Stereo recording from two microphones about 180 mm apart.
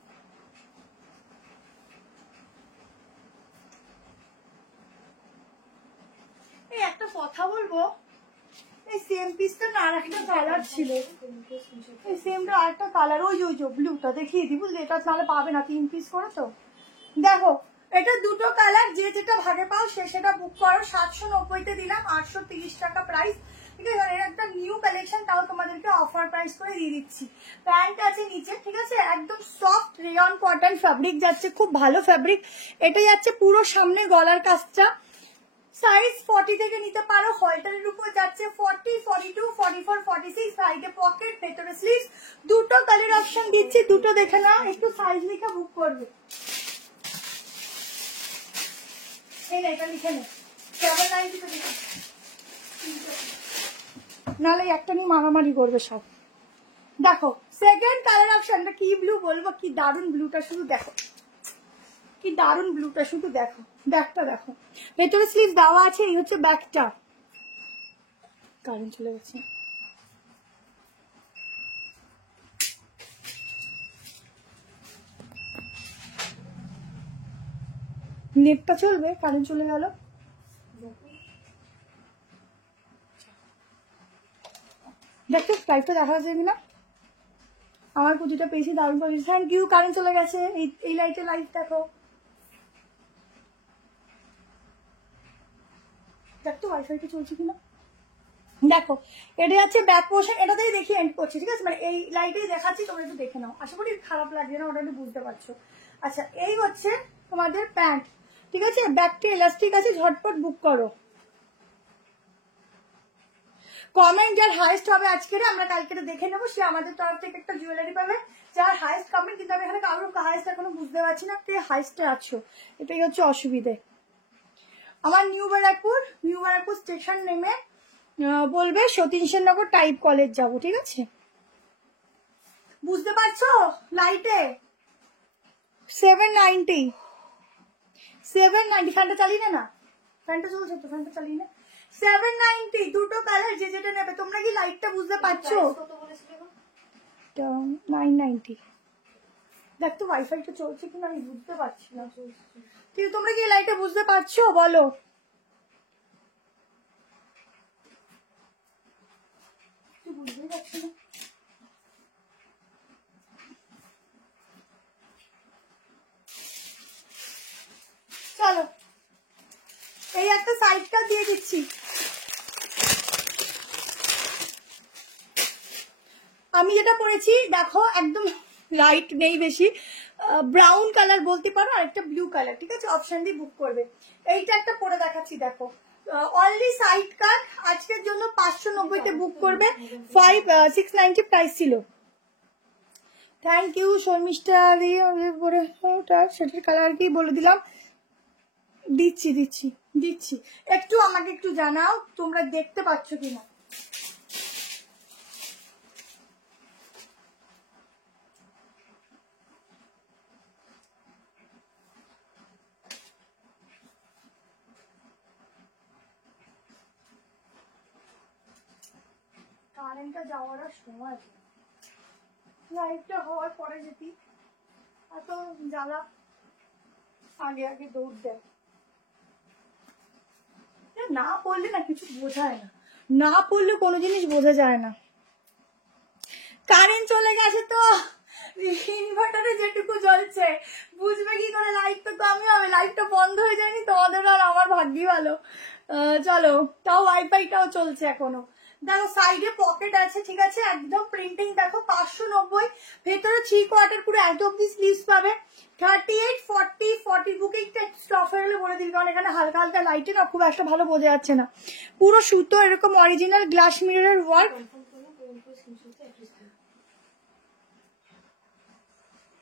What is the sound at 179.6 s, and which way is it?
A woman's voice, 45° right (ahead or behind).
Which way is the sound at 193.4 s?
25° right (ahead or behind).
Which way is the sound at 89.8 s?
30° right (ahead or behind).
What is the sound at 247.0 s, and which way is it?
A woman's voice, 25° right (ahead or behind).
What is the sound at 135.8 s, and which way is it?
A child's voice, 30° right (ahead or behind).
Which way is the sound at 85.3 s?
35° right (ahead or behind).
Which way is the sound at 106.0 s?
10° right (ahead or behind).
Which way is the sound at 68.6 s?
35° right (ahead or behind).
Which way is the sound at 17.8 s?
15° right (ahead or behind).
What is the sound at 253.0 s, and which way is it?
A child's voice, 20° right (ahead or behind).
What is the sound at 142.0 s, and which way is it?
A child's voice, 15° right (ahead or behind).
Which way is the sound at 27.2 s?
10° right (ahead or behind).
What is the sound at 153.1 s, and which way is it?
A woman's voice, 20° right (ahead or behind).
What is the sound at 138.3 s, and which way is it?
A woman's voice, 30° right (ahead or behind).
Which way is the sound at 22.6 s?
15° right (ahead or behind).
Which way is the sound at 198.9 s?
35° right (ahead or behind).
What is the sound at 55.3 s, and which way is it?
A woman's voice, 40° right (ahead or behind).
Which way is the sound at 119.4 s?
15° right (ahead or behind).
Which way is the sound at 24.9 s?
10° right (ahead or behind).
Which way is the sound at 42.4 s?
20° right (ahead or behind).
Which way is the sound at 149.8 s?
20° right (ahead or behind).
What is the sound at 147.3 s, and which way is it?
Speech, 45° right (ahead or behind).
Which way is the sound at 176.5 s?
25° right (ahead or behind).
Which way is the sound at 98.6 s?
35° right (ahead or behind).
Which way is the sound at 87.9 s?
25° right (ahead or behind).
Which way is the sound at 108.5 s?
30° right (ahead or behind).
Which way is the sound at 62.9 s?
20° right (ahead or behind).